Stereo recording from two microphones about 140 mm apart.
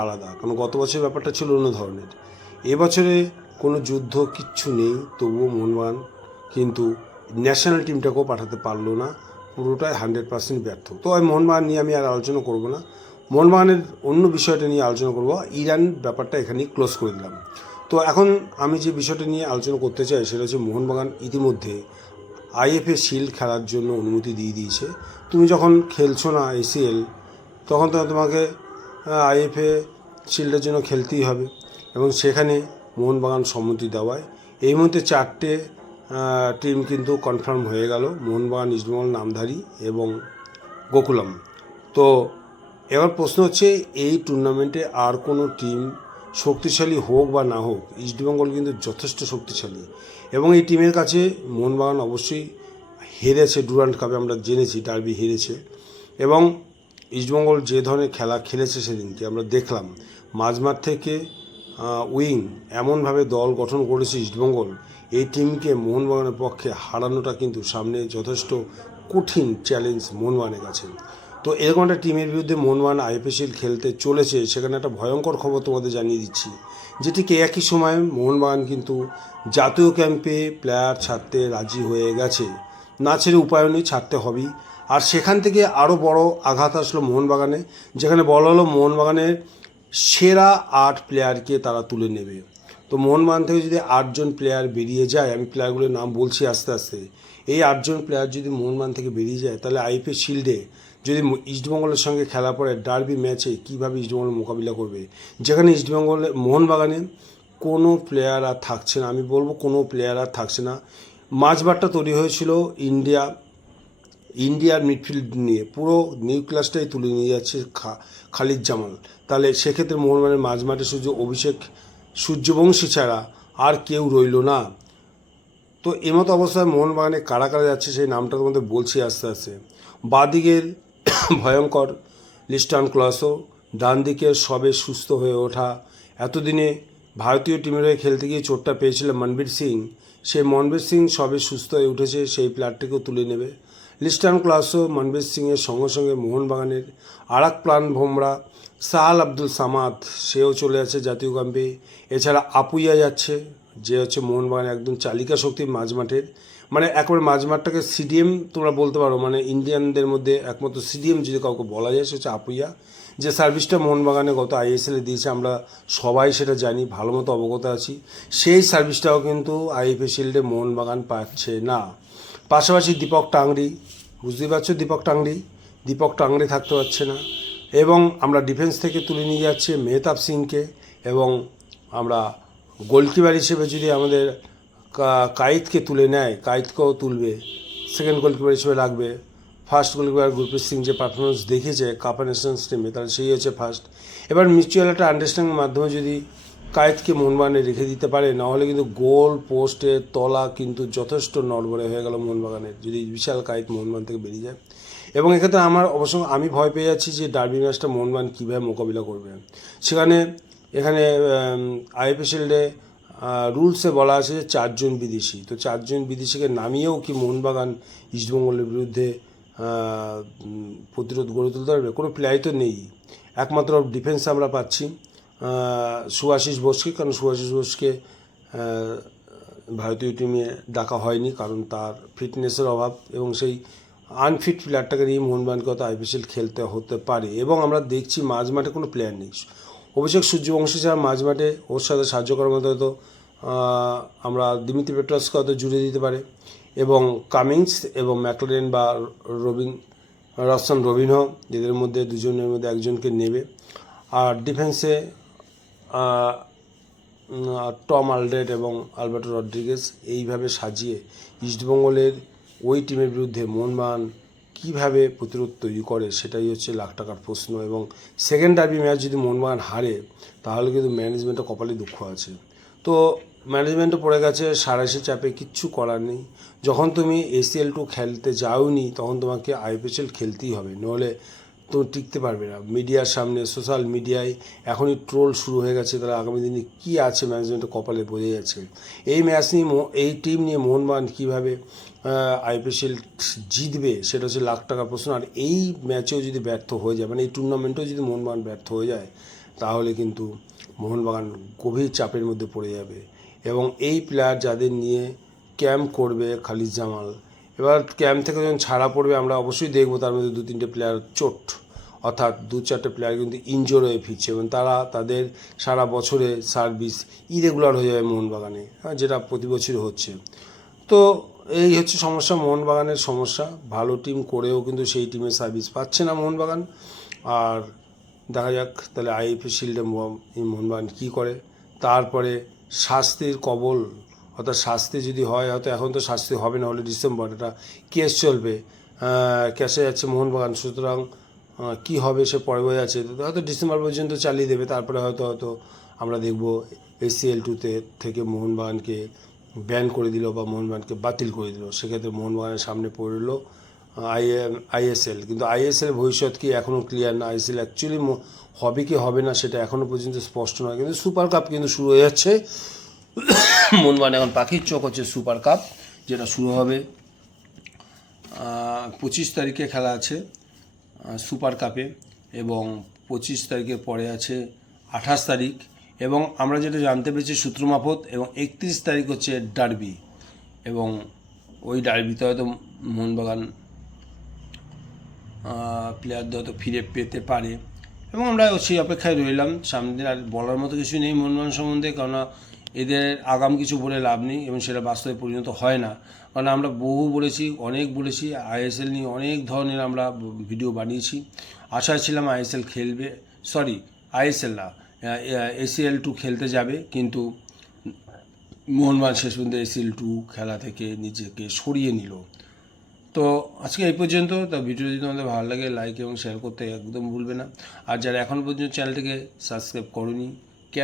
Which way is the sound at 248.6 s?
15° right (ahead or behind).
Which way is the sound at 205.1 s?
15° right (ahead or behind).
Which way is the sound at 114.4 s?
10° right (ahead or behind).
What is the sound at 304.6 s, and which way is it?
Speech, centre (ahead or behind).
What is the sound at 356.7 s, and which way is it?
Speech, 15° right (ahead or behind).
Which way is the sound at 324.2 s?
5° right (ahead or behind).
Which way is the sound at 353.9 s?
5° right (ahead or behind).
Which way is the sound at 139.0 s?
20° right (ahead or behind).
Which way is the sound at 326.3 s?
10° right (ahead or behind).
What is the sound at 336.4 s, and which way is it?
A man's voice, 15° right (ahead or behind).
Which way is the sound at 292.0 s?
10° right (ahead or behind).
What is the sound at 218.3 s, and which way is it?
Speech, 20° right (ahead or behind).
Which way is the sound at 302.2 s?
10° right (ahead or behind).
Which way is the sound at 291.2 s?
20° right (ahead or behind).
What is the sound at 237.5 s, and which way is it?
A man's voice, 20° right (ahead or behind).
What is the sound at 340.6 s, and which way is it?
A man's voice, 5° right (ahead or behind).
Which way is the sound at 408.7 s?
10° right (ahead or behind).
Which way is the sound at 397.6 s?
5° right (ahead or behind).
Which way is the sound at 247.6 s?
40° right (ahead or behind).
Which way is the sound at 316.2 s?
5° right (ahead or behind).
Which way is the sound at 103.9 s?
10° right (ahead or behind).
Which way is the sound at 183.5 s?
15° right (ahead or behind).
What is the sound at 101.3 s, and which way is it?
A man's voice, 5° right (ahead or behind).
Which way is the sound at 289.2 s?
15° right (ahead or behind).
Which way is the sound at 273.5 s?
15° right (ahead or behind).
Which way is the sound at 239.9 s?
10° right (ahead or behind).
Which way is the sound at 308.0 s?
20° right (ahead or behind).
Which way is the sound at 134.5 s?
10° right (ahead or behind).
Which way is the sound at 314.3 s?
25° right (ahead or behind).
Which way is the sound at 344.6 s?
15° right (ahead or behind).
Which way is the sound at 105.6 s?
15° right (ahead or behind).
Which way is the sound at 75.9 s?
20° right (ahead or behind).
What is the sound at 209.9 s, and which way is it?
A man's voice, 20° right (ahead or behind).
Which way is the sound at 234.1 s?
15° right (ahead or behind).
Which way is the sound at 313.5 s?
5° right (ahead or behind).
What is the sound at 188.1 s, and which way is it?
A man's voice, 20° right (ahead or behind).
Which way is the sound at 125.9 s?
10° right (ahead or behind).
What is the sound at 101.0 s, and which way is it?
A man's voice, 15° right (ahead or behind).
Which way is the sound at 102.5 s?
20° right (ahead or behind).